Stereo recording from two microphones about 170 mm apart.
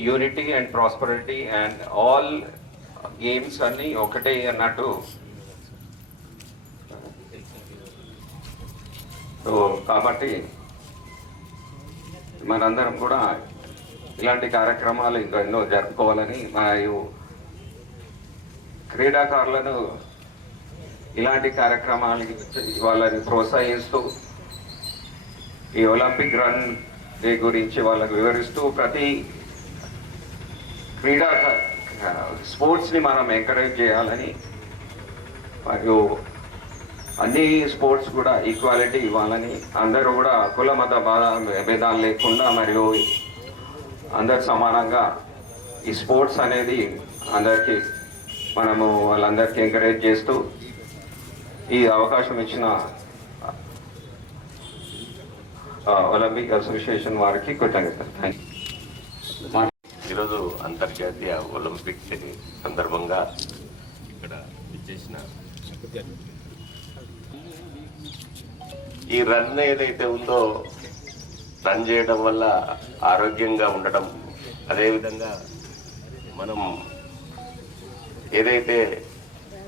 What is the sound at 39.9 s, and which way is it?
A man's voice, 35° left (ahead or behind).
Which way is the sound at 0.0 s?
35° left (ahead or behind).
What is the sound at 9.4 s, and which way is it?
A man's voice, 40° left (ahead or behind).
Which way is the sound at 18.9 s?
40° left (ahead or behind).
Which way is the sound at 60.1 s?
20° left (ahead or behind).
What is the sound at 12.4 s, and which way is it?
A man's voice, 35° left (ahead or behind).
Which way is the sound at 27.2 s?
35° left (ahead or behind).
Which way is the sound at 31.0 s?
35° left (ahead or behind).